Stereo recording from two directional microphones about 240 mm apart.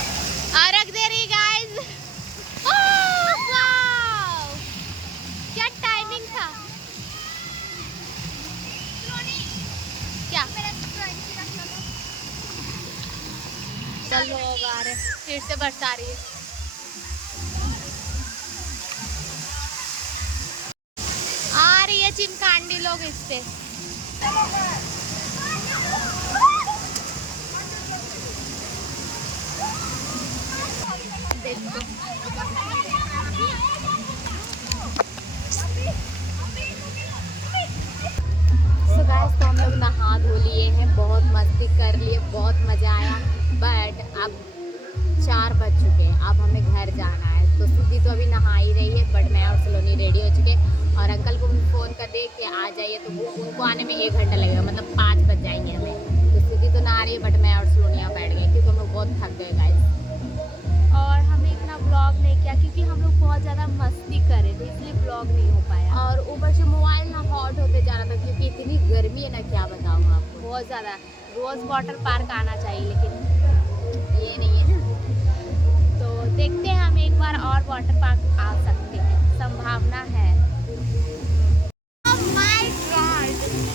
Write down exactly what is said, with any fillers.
अर्घ दे रही guys. Oh wow, क्या टाइमिंग था। क्या चल लोग आ रहे, फिर से बरसा रही है। आ रही है चिमकांडी लोग इस पे। सो गाइस, तो हम लोग नहा धो लिए हैं, बहुत मस्ती कर लिए, बहुत मज़ा आया। बट अब चार बज चुके हैं, अब हमें घर जाना है। तो सुधी तो अभी नहा ही रही है, बट मैं और सलोनी रेडी हो चुके हैं। और अंकल को भी फ़ोन कर दे कि आ जाइए, तो वो उनको आने में एक घंटा लगेगा, मतलब पाँच बज जाएंगे हमें। तो सुधी तो नहा रही है, बट मैं और सलोनिया बैठ गए क्योंकि हम लोग बहुत थक गए गाइस। और हमने इतना ब्लॉग नहीं किया क्योंकि हम लोग बहुत ज़्यादा मस्ती कर रहे थे, इसलिए ब्लॉग नहीं हो पाया। और ऊपर से मोबाइल ना हॉट होते जा रहा था क्योंकि इतनी गर्मी है ना, क्या बताऊँ आपको, बहुत ज़्यादा। रोज़ वाटर पार्क आना चाहिए लेकिन ये नहीं है ना। तो देखते हैं, हम एक बार और वाटर पार्क आ सकते हैं, संभावना है।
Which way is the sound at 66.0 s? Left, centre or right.
Centre.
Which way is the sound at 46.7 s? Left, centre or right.
Centre.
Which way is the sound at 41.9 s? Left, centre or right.
Centre.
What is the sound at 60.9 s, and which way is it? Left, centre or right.
Speech, centre.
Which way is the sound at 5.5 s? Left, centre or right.
Centre.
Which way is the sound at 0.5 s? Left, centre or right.
Centre.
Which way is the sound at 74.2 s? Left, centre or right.
Centre.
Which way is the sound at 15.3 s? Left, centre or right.
Centre.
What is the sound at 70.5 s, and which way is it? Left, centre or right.
Speech, centre.